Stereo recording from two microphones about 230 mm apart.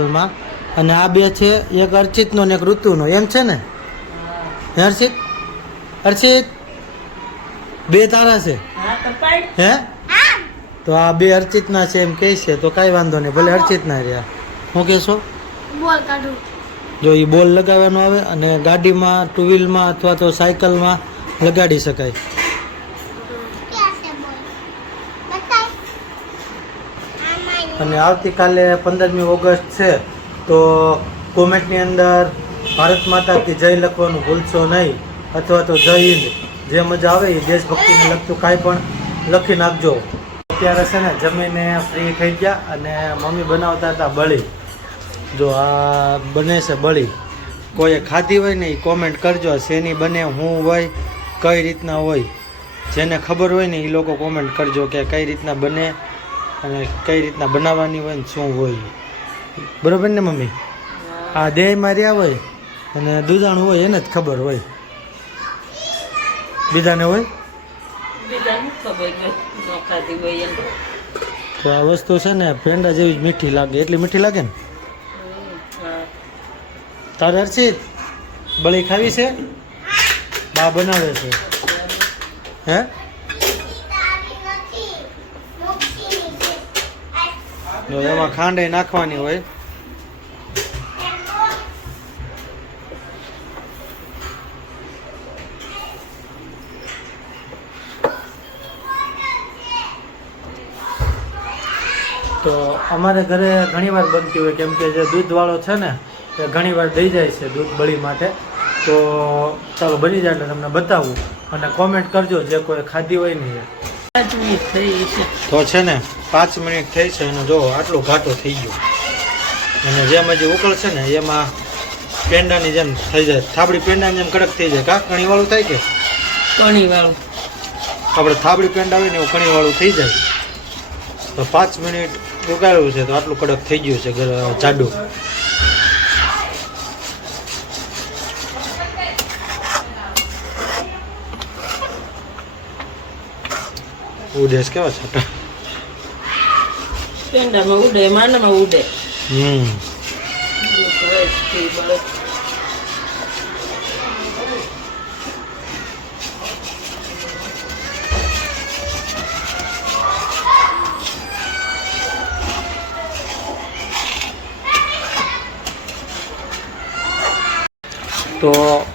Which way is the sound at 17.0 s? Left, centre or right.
Left.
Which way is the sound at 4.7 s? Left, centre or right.
Centre.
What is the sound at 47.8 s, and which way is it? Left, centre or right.
A man's voice, centre.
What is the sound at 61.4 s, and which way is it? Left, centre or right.
Speech, centre.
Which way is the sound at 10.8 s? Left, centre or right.
Centre.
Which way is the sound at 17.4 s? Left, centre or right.
Left.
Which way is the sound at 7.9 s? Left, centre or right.
Left.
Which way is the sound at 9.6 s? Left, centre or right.
Centre.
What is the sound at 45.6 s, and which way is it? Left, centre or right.
Mantra, centre.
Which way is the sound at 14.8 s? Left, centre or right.
Left.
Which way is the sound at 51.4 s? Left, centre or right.
Centre.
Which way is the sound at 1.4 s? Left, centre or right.
Left.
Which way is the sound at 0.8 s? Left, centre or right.
Left.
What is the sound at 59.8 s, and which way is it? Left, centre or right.
A man's voice, centre.